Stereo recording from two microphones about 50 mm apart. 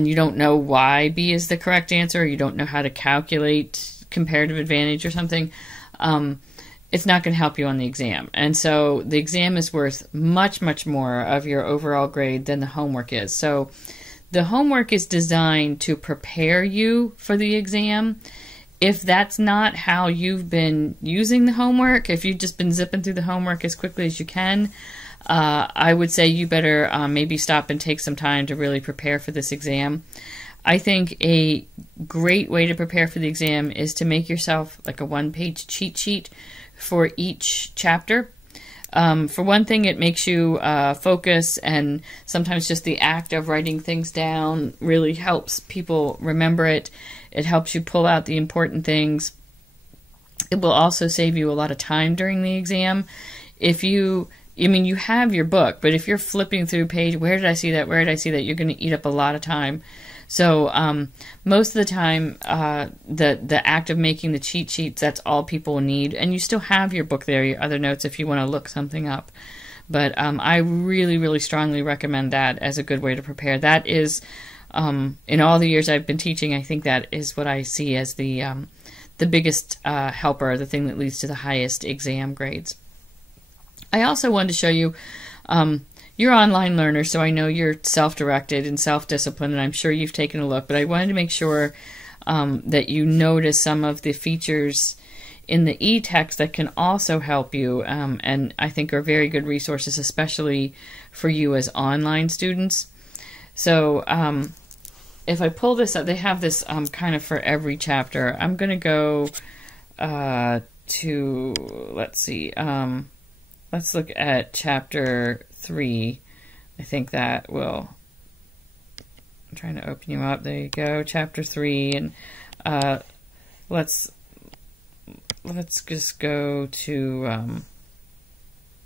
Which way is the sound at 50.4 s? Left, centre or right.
Centre.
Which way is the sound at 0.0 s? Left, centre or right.
Centre.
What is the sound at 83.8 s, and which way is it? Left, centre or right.
Speech, centre.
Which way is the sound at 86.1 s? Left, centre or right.
Centre.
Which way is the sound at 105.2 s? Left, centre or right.
Centre.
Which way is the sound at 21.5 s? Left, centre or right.
Centre.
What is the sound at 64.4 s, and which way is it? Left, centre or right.
Speech, centre.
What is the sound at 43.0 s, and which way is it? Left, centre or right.
Speech, centre.